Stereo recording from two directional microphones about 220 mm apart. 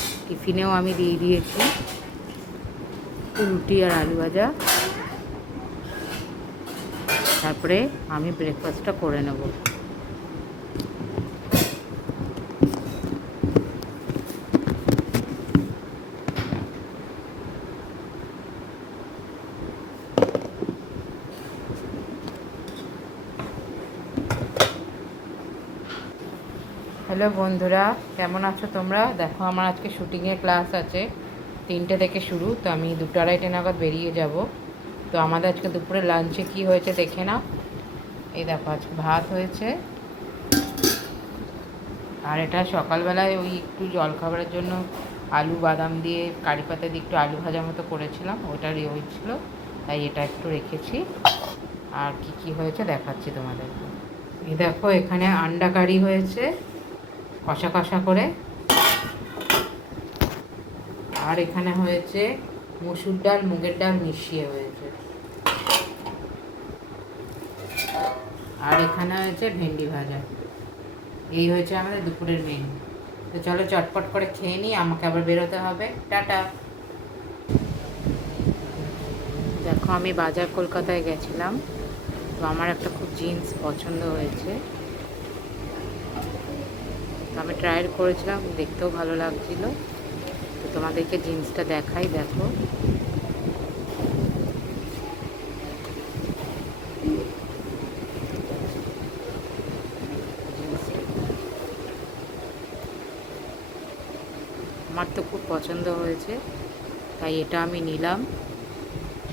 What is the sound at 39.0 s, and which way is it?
Speech, centre (ahead or behind).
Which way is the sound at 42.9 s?
Centre (ahead or behind).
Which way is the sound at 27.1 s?
10° right (ahead or behind).